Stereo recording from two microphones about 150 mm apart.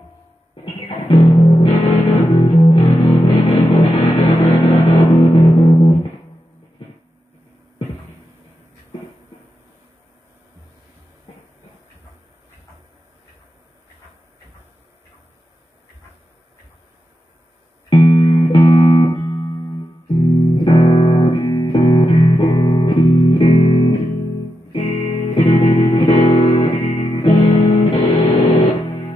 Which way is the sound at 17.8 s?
30° left (ahead or behind).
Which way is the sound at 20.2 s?
40° left (ahead or behind).